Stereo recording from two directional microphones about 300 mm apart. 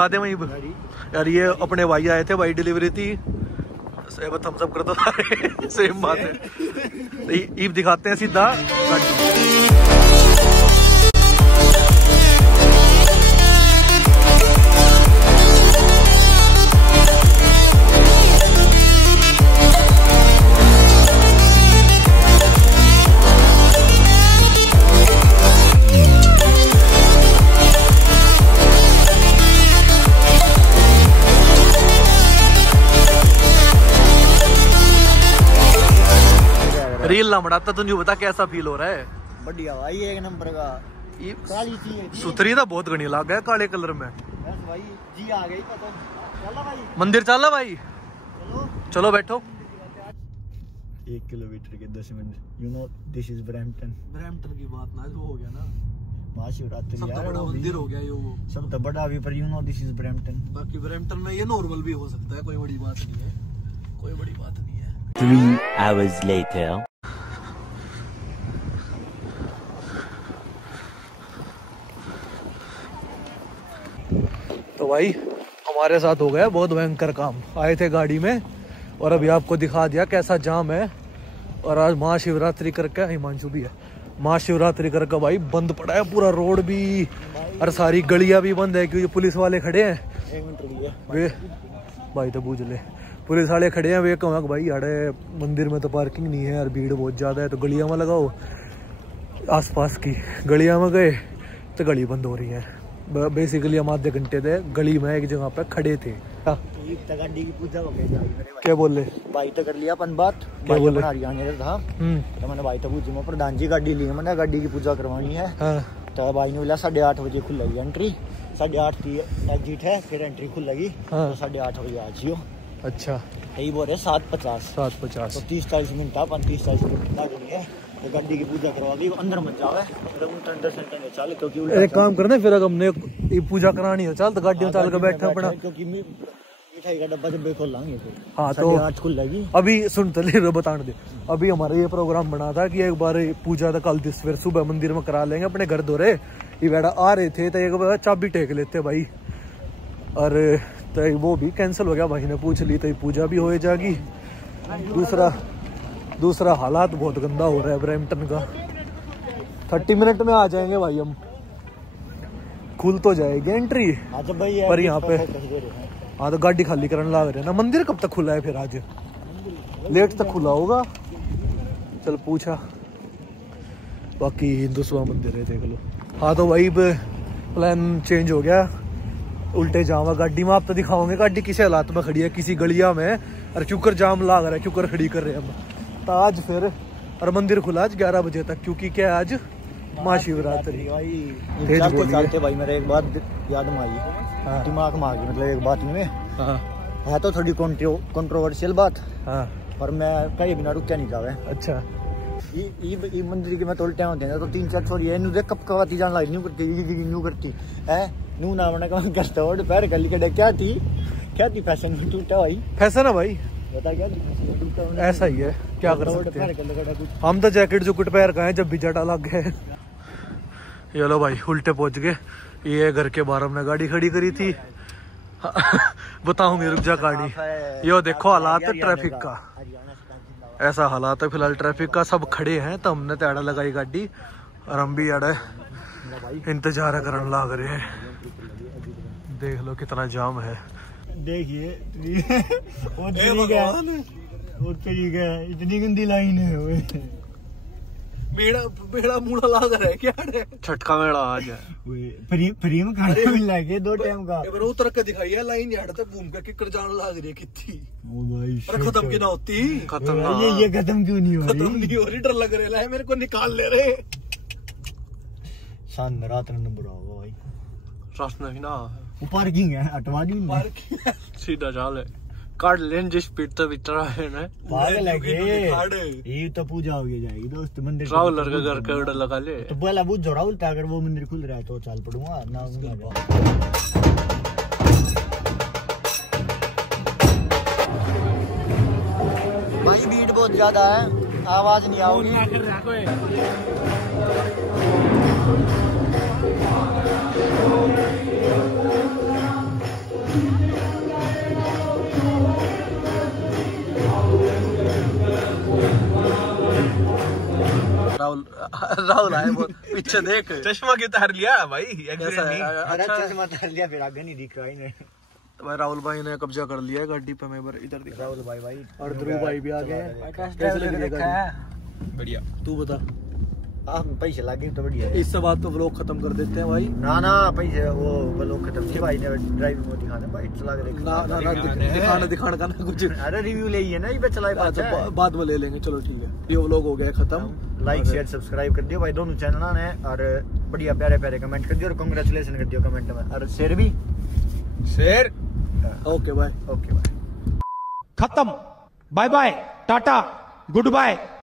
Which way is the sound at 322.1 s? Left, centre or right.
Left.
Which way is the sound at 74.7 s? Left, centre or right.
Centre.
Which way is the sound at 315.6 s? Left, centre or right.
Centre.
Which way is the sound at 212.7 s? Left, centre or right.
Centre.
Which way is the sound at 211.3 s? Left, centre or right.
Centre.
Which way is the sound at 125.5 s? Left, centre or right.
Centre.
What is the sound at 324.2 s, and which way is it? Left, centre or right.
Speech, centre.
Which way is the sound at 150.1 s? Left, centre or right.
Centre.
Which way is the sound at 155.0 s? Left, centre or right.
Centre.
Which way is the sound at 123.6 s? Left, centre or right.
Left.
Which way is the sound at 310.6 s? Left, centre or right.
Centre.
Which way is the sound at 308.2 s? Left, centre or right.
Centre.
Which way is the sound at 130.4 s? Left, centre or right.
Centre.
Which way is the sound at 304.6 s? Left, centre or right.
Centre.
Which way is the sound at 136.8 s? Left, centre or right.
Right.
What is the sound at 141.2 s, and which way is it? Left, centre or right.
A man's voice, centre.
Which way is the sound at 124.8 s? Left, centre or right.
Centre.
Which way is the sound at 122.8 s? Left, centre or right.
Centre.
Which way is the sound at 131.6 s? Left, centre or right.
Centre.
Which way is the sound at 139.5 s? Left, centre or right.
Centre.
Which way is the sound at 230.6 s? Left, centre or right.
Centre.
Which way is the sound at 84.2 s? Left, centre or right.
Centre.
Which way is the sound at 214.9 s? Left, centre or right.
Centre.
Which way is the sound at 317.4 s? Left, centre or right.
Left.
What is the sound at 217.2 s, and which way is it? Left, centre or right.
A man's voice, centre.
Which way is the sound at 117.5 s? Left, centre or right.
Centre.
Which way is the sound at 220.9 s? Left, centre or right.
Centre.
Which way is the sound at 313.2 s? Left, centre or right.
Left.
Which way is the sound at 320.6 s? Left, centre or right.
Centre.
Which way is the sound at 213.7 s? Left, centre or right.
Left.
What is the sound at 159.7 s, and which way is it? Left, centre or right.
Speech, centre.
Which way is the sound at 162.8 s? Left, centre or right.
Centre.